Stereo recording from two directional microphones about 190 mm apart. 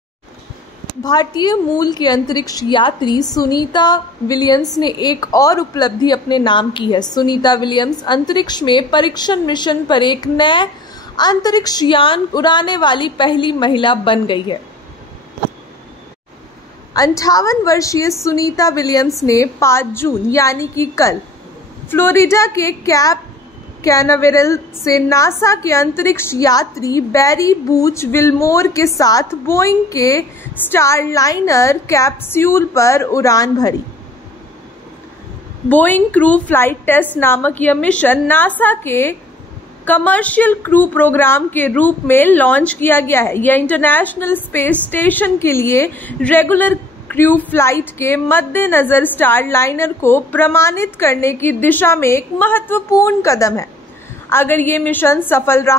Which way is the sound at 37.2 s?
10° left (ahead or behind).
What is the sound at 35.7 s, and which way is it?
A woman's voice, 10° left (ahead or behind).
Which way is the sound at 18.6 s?
20° left (ahead or behind).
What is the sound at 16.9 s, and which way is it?
A woman's voice, 20° left (ahead or behind).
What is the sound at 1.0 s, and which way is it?
A woman's voice, 20° left (ahead or behind).